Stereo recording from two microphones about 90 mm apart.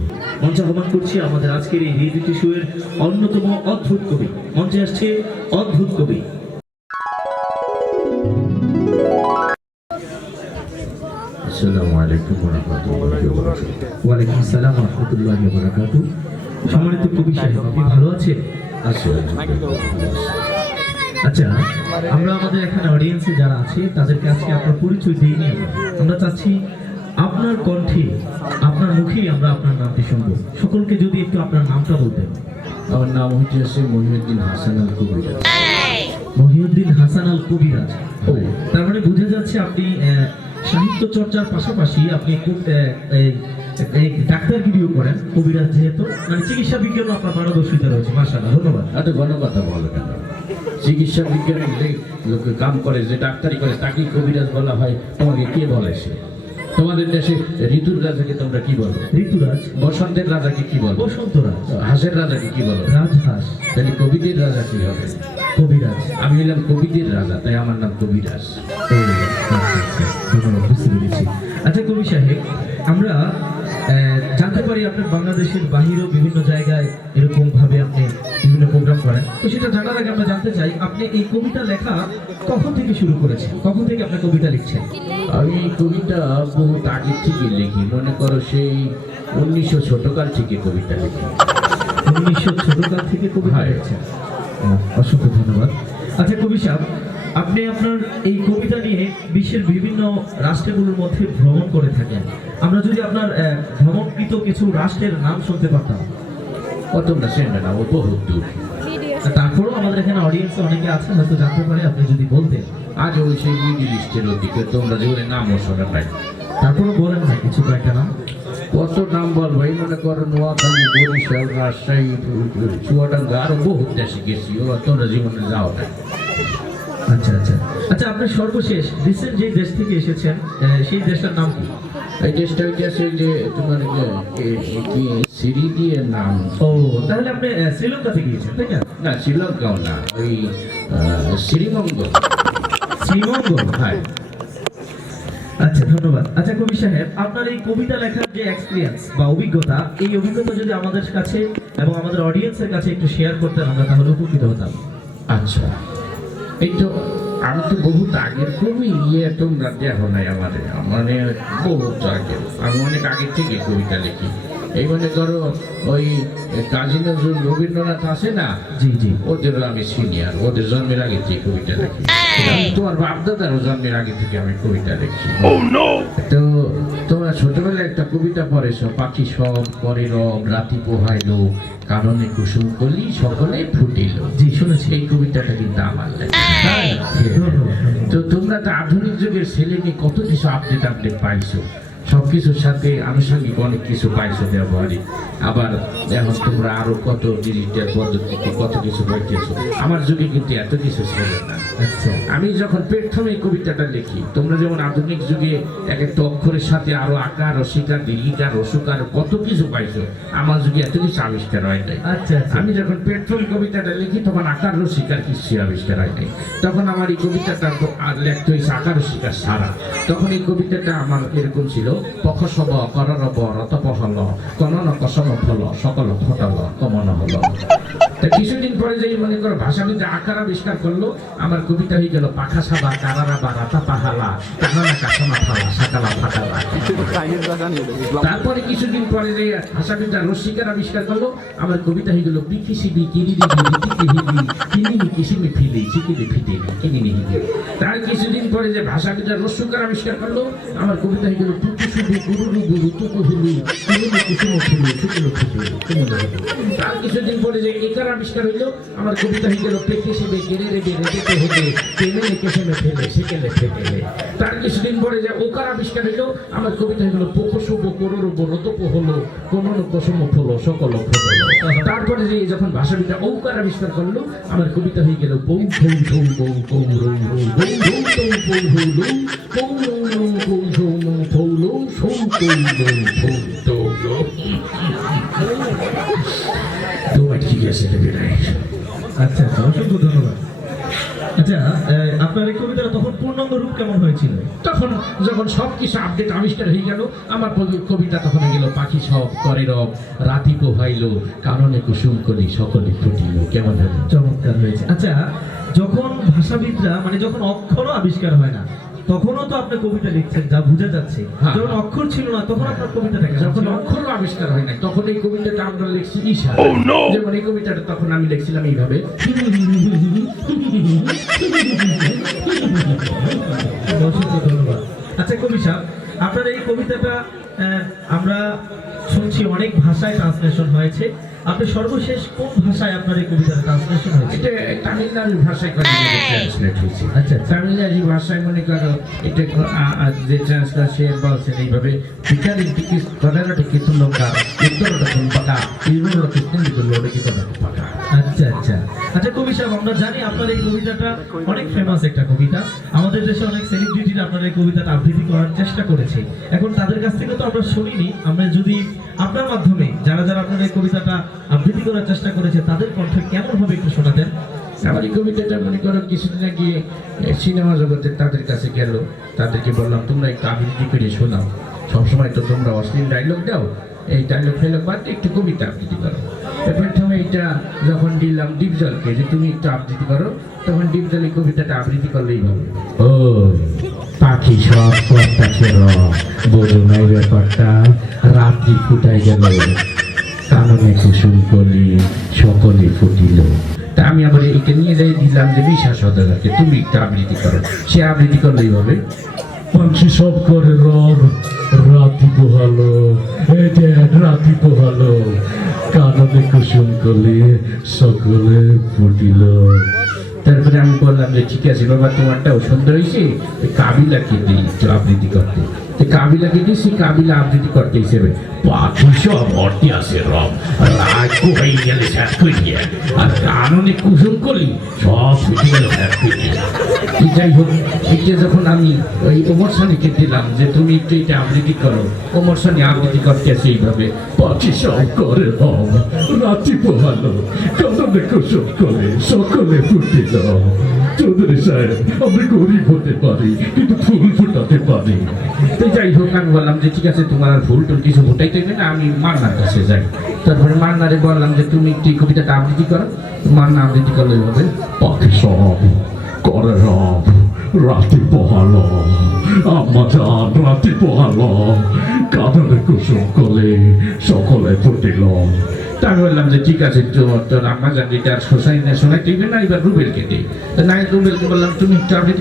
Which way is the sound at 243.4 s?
Centre (ahead or behind).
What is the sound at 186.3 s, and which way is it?
Speech, centre (ahead or behind).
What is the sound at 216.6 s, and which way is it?
A man's voice, 25° right (ahead or behind).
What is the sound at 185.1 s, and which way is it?
A man's voice, 25° right (ahead or behind).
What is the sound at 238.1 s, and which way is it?
A man's voice, 30° right (ahead or behind).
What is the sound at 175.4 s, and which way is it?
Speech, 5° left (ahead or behind).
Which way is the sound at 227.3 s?
Centre (ahead or behind).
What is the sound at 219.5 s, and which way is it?
A man's voice, 25° right (ahead or behind).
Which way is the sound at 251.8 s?
Centre (ahead or behind).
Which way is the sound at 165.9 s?
30° right (ahead or behind).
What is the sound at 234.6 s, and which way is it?
Snicker, centre (ahead or behind).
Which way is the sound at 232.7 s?
Centre (ahead or behind).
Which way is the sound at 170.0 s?
35° right (ahead or behind).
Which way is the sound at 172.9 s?
35° right (ahead or behind).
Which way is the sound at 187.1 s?
25° right (ahead or behind).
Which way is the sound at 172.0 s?
Centre (ahead or behind).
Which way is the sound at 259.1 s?
Centre (ahead or behind).